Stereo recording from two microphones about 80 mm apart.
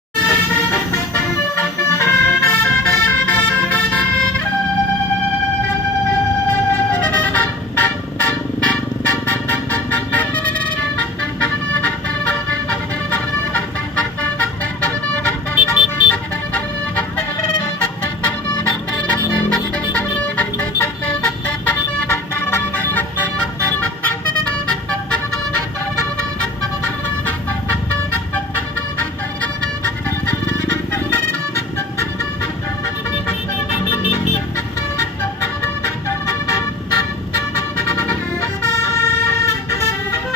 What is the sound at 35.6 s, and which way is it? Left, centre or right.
Music, left.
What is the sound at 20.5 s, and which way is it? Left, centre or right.
Vehicle, left.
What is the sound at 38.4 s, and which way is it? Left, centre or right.
Vehicle, left.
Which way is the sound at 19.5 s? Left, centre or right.
Centre.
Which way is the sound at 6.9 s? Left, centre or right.
Left.